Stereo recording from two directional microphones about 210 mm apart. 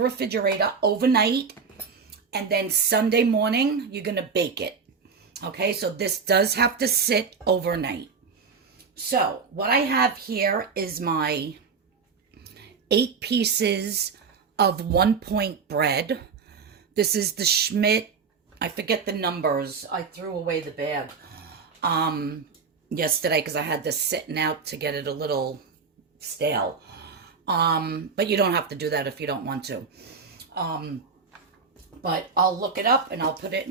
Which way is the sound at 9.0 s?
45° right (ahead or behind).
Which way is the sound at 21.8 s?
50° right (ahead or behind).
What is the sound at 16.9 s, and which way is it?
Speech, 50° right (ahead or behind).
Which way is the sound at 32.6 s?
50° right (ahead or behind).